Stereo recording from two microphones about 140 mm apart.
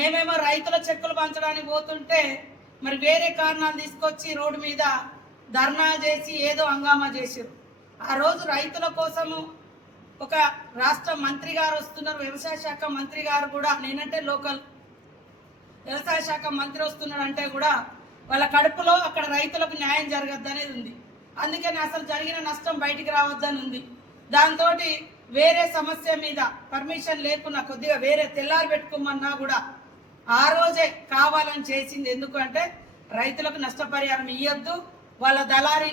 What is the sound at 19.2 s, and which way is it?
A woman's voice, 15° right (ahead or behind).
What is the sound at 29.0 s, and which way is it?
A woman's voice, 15° right (ahead or behind).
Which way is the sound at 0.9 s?
10° right (ahead or behind).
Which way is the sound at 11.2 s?
10° right (ahead or behind).